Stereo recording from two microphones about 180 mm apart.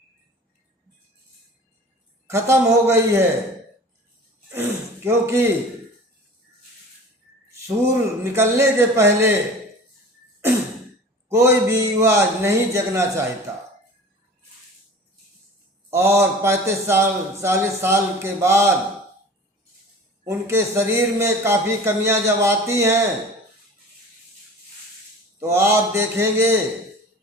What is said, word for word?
खत्म हो गई है, क्योंकि सूर्य निकलने के पहले कोई भी युवा नहीं जगना चाहता, और पैंतीस साल चालीस साल के बाद उनके शरीर में काफ़ी कमियां जब आती हैं तो आप देखेंगे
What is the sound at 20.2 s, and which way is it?
A man's voice, 15° right (ahead or behind).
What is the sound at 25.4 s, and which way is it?
A man's voice, 15° right (ahead or behind).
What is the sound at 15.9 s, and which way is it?
A man's voice, 15° right (ahead or behind).